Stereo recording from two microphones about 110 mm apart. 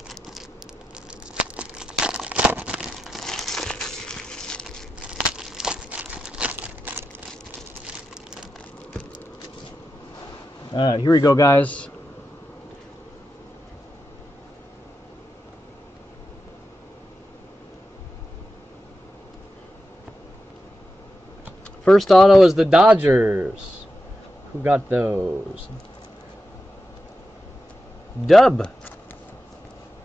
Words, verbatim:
Alright, here we go, guys. First auto is the Dodgers. Who got those? Dub.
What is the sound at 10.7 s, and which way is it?
Speech, 40° left (ahead or behind).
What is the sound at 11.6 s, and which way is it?
Speech, 10° left (ahead or behind).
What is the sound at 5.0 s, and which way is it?
Crumpling, 5° right (ahead or behind).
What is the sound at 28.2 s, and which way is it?
Speech, centre (ahead or behind).